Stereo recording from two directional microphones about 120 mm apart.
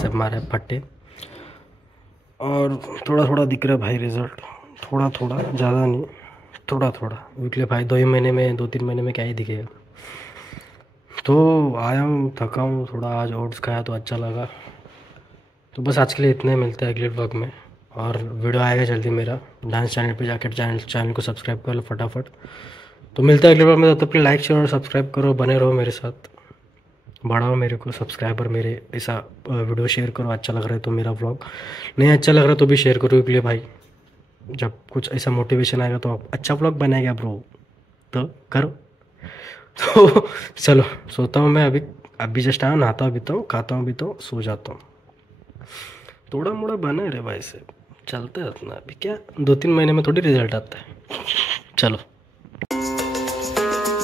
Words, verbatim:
सब मारे फट्टे और थोड़ा थोड़ा दिख रहा है भाई रिजल्ट, थोड़ा थोड़ा, ज़्यादा नहीं, थोड़ा थोड़ा। वीकली भाई दो ही महीने में, दो तीन महीने में क्या ही दिखेगा। तो आया हूँ, थका हूँ थोड़ा, आज ओट्स खाया तो अच्छा लगा। तो बस आज के लिए इतना ही, मिलता है अगले व्लॉग में। और वीडियो आएगा जल्दी मेरा डांस चैनल पे, जाकर चैनल चैनल को सब्सक्राइब कर लो फटाफट। तो मिलता है अगले व्लॉग में, तब तक लाइक शेयर और सब्सक्राइब करो, बने रहो मेरे साथ, बढ़ाओ मेरे को सब्सक्राइबर मेरे। ऐसा वीडियो शेयर करो, अच्छा लग रहा है तो मेरा व्लॉग, नहीं अच्छा लग रहा है तो भी शेयर करो के लिए भाई। जब कुछ ऐसा मोटिवेशन आएगा तो आप अच्छा व्लॉग बनाएगा ब्रो, तो करो। तो चलो सोता हूँ मैं अभी, अभी जस्ट आया, नहाता भी तो, खाता हूँ भी तो, सो जाता हूँ। थोड़ा मोड़ा बने रे भाई से, चलते हैं अपना। अभी क्या दो तीन महीने में थोड़ी रिजल्ट आता है। चलो।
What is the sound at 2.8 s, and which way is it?
Speech, 25° left (ahead or behind).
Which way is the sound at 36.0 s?
25° left (ahead or behind).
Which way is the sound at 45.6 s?
30° left (ahead or behind).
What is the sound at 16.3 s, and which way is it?
Speech, 20° left (ahead or behind).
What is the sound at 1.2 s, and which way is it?
Squish, 60° left (ahead or behind).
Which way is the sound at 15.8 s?
35° left (ahead or behind).